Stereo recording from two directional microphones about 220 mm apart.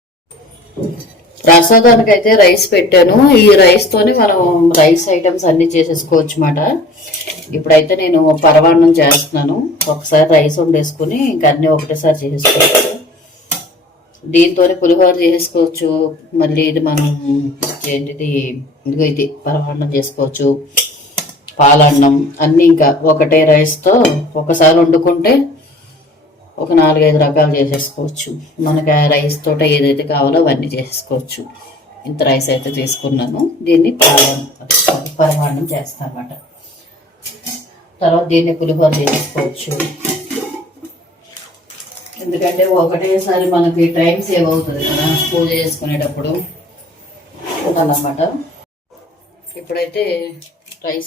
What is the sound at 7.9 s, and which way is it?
A woman's voice, 45° left (ahead or behind).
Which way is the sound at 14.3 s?
35° left (ahead or behind).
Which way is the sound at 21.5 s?
30° left (ahead or behind).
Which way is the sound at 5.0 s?
30° left (ahead or behind).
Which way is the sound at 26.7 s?
45° left (ahead or behind).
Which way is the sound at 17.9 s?
35° left (ahead or behind).